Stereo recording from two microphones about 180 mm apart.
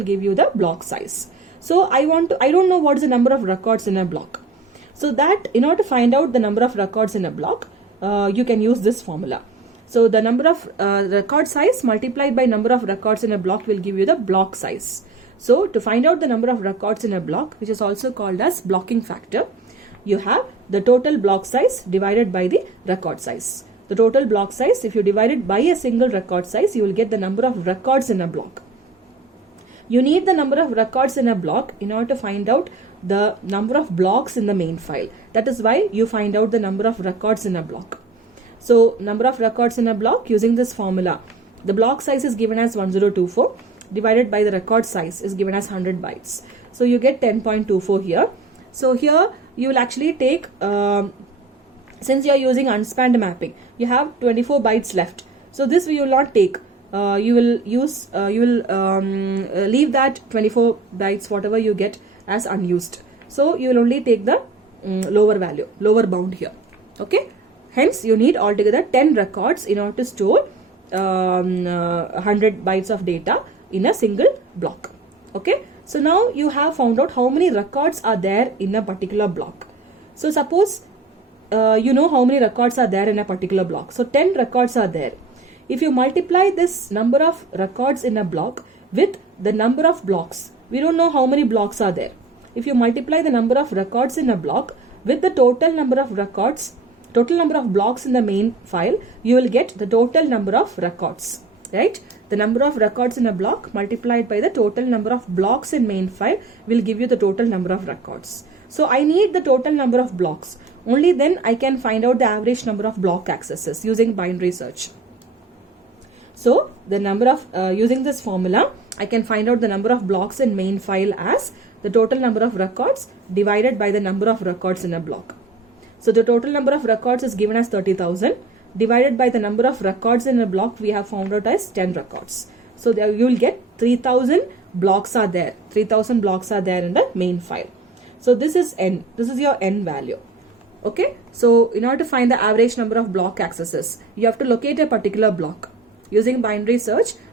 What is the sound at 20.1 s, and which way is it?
Speech, 40° right (ahead or behind).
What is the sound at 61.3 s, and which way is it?
Speech, 40° right (ahead or behind).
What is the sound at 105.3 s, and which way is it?
Speech, 45° right (ahead or behind).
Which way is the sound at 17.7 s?
60° right (ahead or behind).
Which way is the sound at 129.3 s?
40° right (ahead or behind).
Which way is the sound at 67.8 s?
55° right (ahead or behind).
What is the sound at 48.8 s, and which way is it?
A woman's voice, 60° right (ahead or behind).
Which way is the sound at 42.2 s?
40° right (ahead or behind).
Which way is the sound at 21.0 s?
40° right (ahead or behind).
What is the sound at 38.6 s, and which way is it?
Speech, 40° right (ahead or behind).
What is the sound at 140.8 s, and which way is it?
Speech, 60° right (ahead or behind).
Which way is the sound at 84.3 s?
40° right (ahead or behind).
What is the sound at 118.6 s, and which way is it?
Speech, 55° right (ahead or behind).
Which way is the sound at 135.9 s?
40° right (ahead or behind).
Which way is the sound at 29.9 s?
40° right (ahead or behind).